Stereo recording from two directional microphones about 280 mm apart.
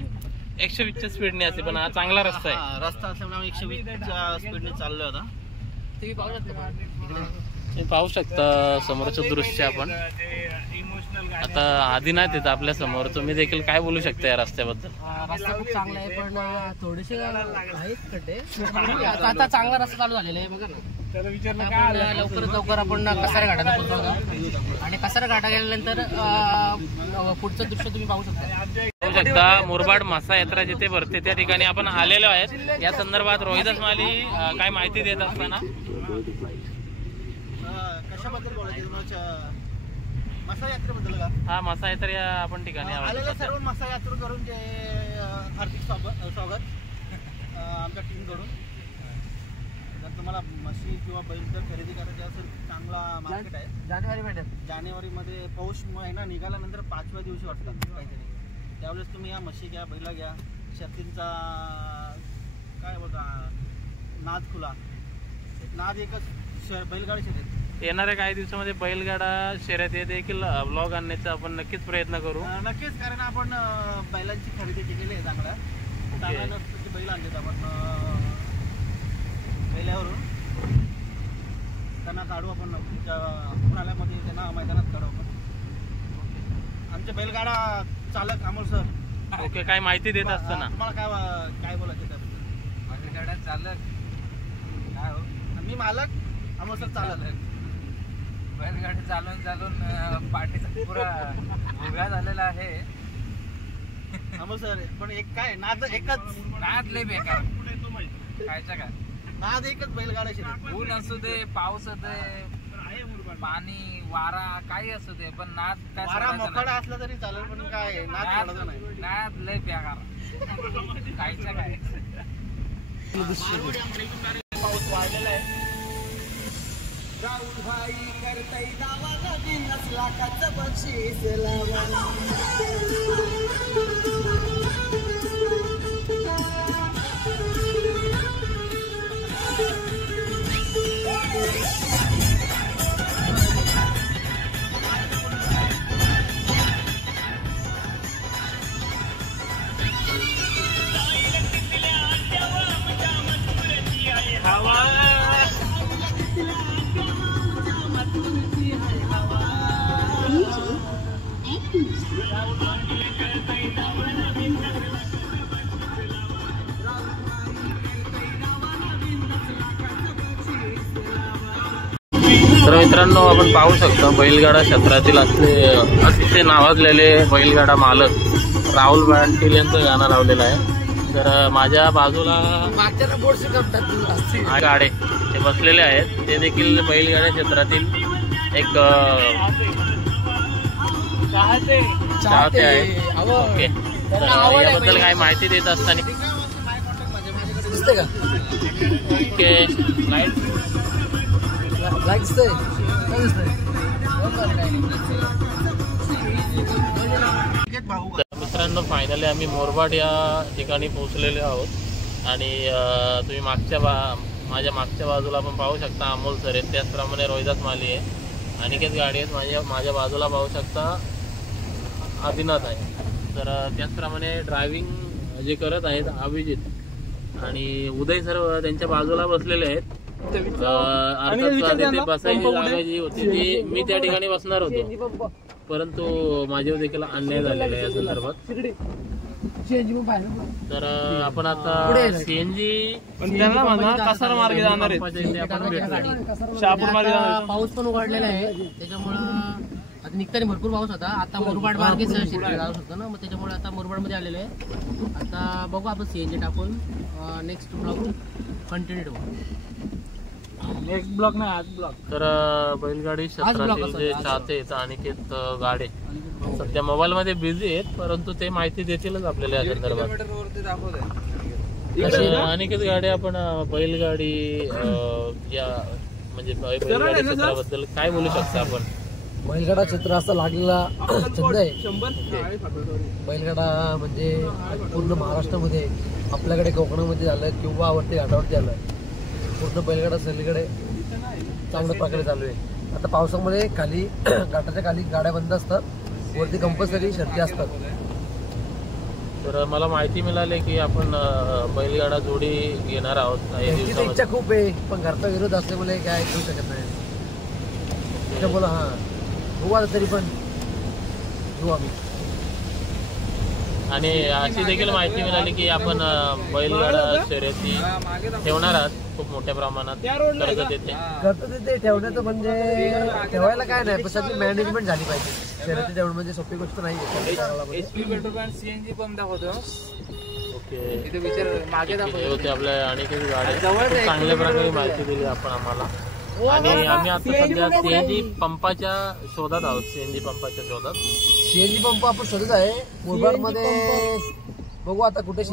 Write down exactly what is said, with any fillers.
एकशे वीसच्या स्पीडने असते, पण हा चांगला रस्ता आहे. रस्ता असल्यामुळे आम्ही एकशे वीसच्या स्पीडने चाललोय आता. तुम्ही पाहू शकता समोरचं दृश्य. आपण आता आदिनाथ येत आपल्या समोर. तुम्ही देखील काय बोलू शकता या रस्त्याबद्दल? रस्ता खूप चांगला आहे, पण थोडेसे आहेत खड्डे. आता चांगला रस्ता चालू झालेला आहे बघा ना. लवकरात लवकर आपण कसारा घाटाला पोहोचलो आणि कसारा घाटा गेल्यानंतर पुढचं दृश्य तुम्ही पाहू शकता. पाहू शकता मुरबाड मासा यात्रा जिथे भरते त्या ठिकाणी आपण आलेलो आहेत. या संदर्भात रोहिदास माली काय माहिती देत असताना कशाबद्दल बोलायचं? मासा यात्रेबद्दल का? हा, मासा यात्रा या आपण ठिकाणी आलेल्या सर्व मासा यात्रा करून जे हार्दिक स्वागत स्वागत आमच्या टीम कडून. जर तुम्हाला म्हशी किंवा बैल जर खरेदी करायची असेल, चांगला मार्केट आहे. जानेवारी महिन्यात जानेवारी मध्ये पौष महिना निघाल्यानंतर पाचव्या दिवशी वाटतात काहीतरी, त्यावेळेस तुम्ही या म्हशी घ्या, बैला घ्या. शर्तींचा काय बोलता नाद खुला नाद एकच बैलगाडी शर्यत. येणाऱ्या काही दिवसामध्ये बैलगाडा शर्यत हे देखील ब्लॉग आणण्याचा आपण नक्कीच प्रयत्न करू. नक्कीच, कारण आपण बैलांची खरेदी केलेली आहे. चांगल्या चांगल्या बैल आणलेत आपण बैलावरून. त्यांना काढू आपण उन्हाळ्यामध्ये, त्यांना मैदानात काढू आपण. आमचे बैलगाडा चालक अमोल सर. ओके, काय माहिती देत असताना तुम्हाला काय काय बोलायचं त्याबद्दल? बैलगाडा चालक काय हो? मी मालक, अमोल सर चालक आहे. बैलगाडी चालून चालून पाठीचा पुरा भोगा झालेला आहे. अमोल सर, पण एक काय नाद एकच नाद लय बेकार खायचा का नाद एकच बैलगाड्याची. ऊन असू दे, पाऊस असू दे, पाणी वारा काही असू दे, पण नाद काय वारा मोकळा असला तरी चालेल, पण काय नाद नाही. नाद लय बेकार खायचा काय. पाऊस वाढलेला आहे. राहुल भाई करतई दावा नदीनच लाखाचं बक्षीस लावा. तर मित्रांनो, आपण पाहू शकतो बैलगाडा क्षेत्रातील असले अतिशय नावाजलेले बैलगाडा मालक राहुल पाटील यांचं गाणं लावलेलं आहे. तर माझ्या बाजूला गाडे ते बसलेले आहेत. ते देखील बैलगाडा क्षेत्रातील एक चाहते चाहते आहे. ओके, तर याबद्दल काय माहिती देत असताना दिसते का? ओके, लाईट लाईट दिसते काय दिसते? मित्रांनो, फायनली आम्ही मोरबाड या ठिकाणी पोहोचलेले आहोत आणि तुम्ही मागच्या बा माझ्या मागच्या बाजूला पण पाहू शकता अमोल सर आहेत, त्याचप्रमाणे रोहिदास माली आहे, अनिकेत गाडी आहेत, माझ्या माझ्या बाजूला पाहू शकता आदिनाथ आहे. तर त्याचप्रमाणे ड्रायव्हिंग जे करत आहेत अभिजित आणि उदय सर त्यांच्या बाजूला बसलेले आहेत. अर्थात बसायची जागा जी होती ती मी त्या ठिकाणी बसणार होतो, परंतु माझ्यावर देखील अन्याय झालेला आहे या संदर्भात. तर आपण आता सीएनजी कसारा मार्गे जाणार आहे, शहापूर मार्गे. पाऊस पण उघडलेला आहे त्याच्यामुळे आता निघताना भरपूर पाऊस होता. आता मोरबाड मार्गे जाऊ शकतो ना, मग त्याच्यामुळे आता मोरबाड मध्ये आलेलं आहे. आता बघू आपण सीएनजी टाकून नेक्स्ट ब्लॉक कंटिन्यू ठेवू. नेक्स्ट ब्लॉक नाही आज ब्लॉक. तर बैलगाडी क्षेत्रातील जे चाहते आहेत अनिकेत गाडे सध्या मोबाईल मध्ये बिझी आहेत, परंतु ते माहिती देतीलच आपल्याला या संदर्भात. अनिकेत गाडे, आपण बैलगाडी या म्हणजे बैलगाडी क्षेत्राबद्दल काय बोलू शकता आपण? बैलगाडा क्षेत्र असा लागलेला छंद आहे. बैलगाडा म्हणजे पूर्ण महाराष्ट्रामध्ये, आपल्याकडे कोकणामध्ये झालं किंवा वरती घाटावरती झालं, पूर्ण बैलगाडा सगळीकडे चांगल्या प्रकारे चालू आहे. आता पावसामध्ये खाली घाटाच्या खाली गाड्या बंद असतात, वरती कंपल्सरी शर्ती असतात. तर मला माहिती मिळाली की आपण बैलगाडा जोडी घेणार आहोत काही दिवसांमध्ये. इच्छा खूप आहे, पण घरचा विरोध असल्यामुळे काय करू शकत नाही. त्याच्यामुळे हा बघू आता तरी पण घेऊ आम्ही. आणि अशी देखील माहिती मिळाली की आपण बैलगाडा शर्यती ठेवणार आहात खूप मोठ्या प्रमाणात. कर्ज देते कर्ज देते ठेवण्याचं म्हणजे ठेवायला काय नाही, पण सगळी मॅनेजमेंट झाली पाहिजे. शर्यती ठेवणं म्हणजे सोपी गोष्ट नाही. HP petrol pump CNG pump दाखवतो. ओके, मागे होते आपल्या अनेक गाड्या चांगल्या प्रकारे माहिती दिली आपण आम्हाला. आणि आम्ही आता सध्या सीएनजी पंपाच्या शोधात आहोत. सीएनजी पंपाच्या शोधात सीएनजी पंप आपण शोधत आहे मोरबाड मध्ये. बघू आता कुठे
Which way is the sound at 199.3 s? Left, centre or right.
Centre.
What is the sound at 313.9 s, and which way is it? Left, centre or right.
Speech, centre.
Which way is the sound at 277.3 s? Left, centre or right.
Centre.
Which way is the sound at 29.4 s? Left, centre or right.
Centre.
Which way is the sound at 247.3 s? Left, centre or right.
Centre.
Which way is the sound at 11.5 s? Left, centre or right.
Right.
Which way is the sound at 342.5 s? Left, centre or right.
Centre.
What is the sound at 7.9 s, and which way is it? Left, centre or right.
Speech, left.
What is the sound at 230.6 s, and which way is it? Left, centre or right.
Speech, centre.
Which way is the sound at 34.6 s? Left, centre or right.
Centre.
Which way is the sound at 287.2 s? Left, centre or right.
Centre.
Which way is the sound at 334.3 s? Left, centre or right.
Centre.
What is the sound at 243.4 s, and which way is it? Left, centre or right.
A man's voice, right.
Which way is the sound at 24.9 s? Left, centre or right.
Centre.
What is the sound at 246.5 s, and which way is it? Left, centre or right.
A man's voice, right.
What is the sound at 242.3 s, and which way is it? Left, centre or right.
Mantra, centre.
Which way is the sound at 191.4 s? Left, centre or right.
Centre.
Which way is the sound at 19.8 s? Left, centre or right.
Centre.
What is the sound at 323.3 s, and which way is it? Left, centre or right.
Speech, centre.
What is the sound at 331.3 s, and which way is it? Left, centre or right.
Speech, right.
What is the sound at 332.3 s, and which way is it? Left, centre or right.
Speech, centre.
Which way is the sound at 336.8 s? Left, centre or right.
Centre.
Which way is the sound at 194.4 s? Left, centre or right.
Centre.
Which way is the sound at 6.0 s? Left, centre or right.
Left.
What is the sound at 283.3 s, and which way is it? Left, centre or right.
Speech, centre.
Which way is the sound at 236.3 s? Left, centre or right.
Centre.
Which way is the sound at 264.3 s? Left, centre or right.
Centre.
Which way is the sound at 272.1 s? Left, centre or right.
Centre.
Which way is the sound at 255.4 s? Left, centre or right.
Centre.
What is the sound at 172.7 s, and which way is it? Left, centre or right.
Speech, centre.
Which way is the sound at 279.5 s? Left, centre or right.
Centre.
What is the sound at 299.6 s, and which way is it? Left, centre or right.
Speech, centre.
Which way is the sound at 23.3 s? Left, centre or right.
Centre.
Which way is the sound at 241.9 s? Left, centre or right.
Left.